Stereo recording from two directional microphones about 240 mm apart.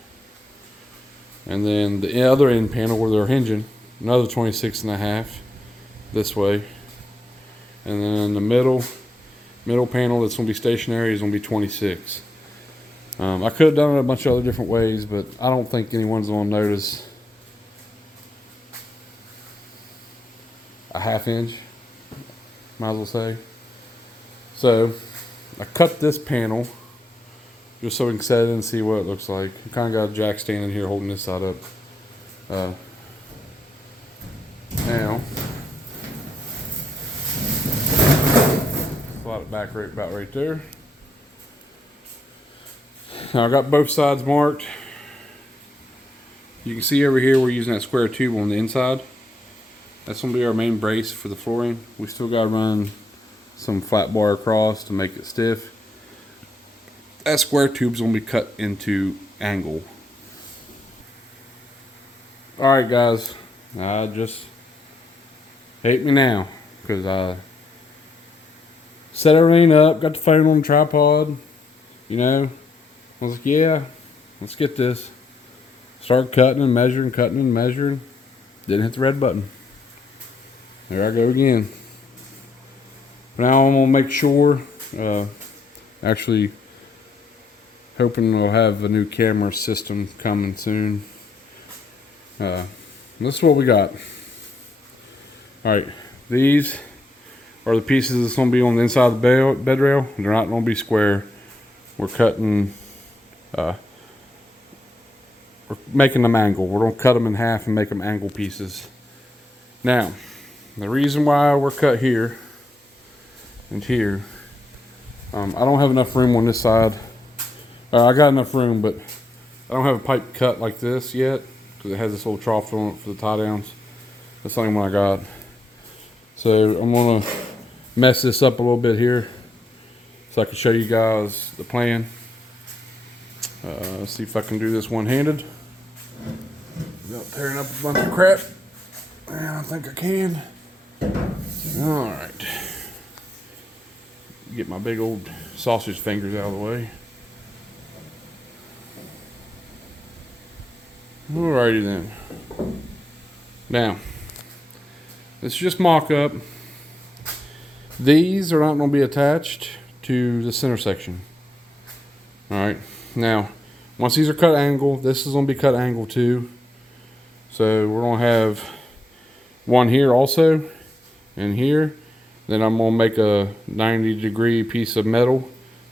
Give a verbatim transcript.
And then the other end panel where they're hinging, another twenty-six and a half this way. And then the middle middle panel that's going to be stationary is going to be twenty-six. Um, I could have done it a bunch of other different ways, but I don't think anyone's going to notice a half inch, might as well say. So I cut this panel just so we can set it and see what it looks like. I kind of got a jack standing here holding this side up. Uh, now, slide it back right about right there. Now I got both sides marked. You can see over here we're using that square tube on the inside. That's going to be our main brace for the flooring. We still got to run some flat bar across to make it stiff. That square tube's going to be cut into angle. Alright guys, I just hate me now because I set everything up, got the phone on the tripod, you know. I was like, yeah, let's get this. Start cutting and measuring, cutting and measuring. Didn't hit the red button. There I go again. Now I'm going to make sure, uh, actually hoping we'll have a new camera system coming soon. Uh, this is what we got. Alright, these are the pieces that's going to be on the inside of the bed rail. They're not going to be square. We're cutting... Uh, we're making them angle. We're going to cut them in half and make them angle pieces. Now, the reason why we're cut here and here, um, I don't have enough room on this side. Uh, I got enough room, but I don't have a pipe cut like this yet because it has this little trough on it for the tie downs. That's the only one I got. So I'm going to mess this up a little bit here so I can show you guys the plan. Uh, let's see if I can do this one-handed without tearing up a bunch of crap. And I think I can. Alright. Get my big old sausage fingers out of the way. Alrighty then. Now, this is just mock-up. These are not going to be attached to the center section. Alright. Now, once these are cut angle, this is going to be cut angle too. So we're going to have one here also, and here. Then I'm going to make a ninety degree piece of metal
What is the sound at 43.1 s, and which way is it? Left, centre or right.
Speech, left.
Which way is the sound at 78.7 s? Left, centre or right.
Left.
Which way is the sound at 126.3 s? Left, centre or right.
Left.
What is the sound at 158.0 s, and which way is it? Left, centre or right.
Speech, centre.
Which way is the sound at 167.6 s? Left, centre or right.
Centre.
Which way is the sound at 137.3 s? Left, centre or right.
Centre.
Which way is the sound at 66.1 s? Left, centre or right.
Centre.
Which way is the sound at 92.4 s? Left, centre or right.
Left.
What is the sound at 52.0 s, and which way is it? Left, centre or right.
Speech, centre.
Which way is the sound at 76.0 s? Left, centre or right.
Left.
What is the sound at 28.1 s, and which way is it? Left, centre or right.
Speech, centre.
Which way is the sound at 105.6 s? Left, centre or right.
Centre.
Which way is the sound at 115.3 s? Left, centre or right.
Centre.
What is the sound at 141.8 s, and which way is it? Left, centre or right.
Speech, centre.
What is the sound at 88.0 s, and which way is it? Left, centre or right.
Speech, left.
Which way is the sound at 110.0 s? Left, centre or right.
Centre.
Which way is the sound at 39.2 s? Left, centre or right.
Centre.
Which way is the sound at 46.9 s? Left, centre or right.
Centre.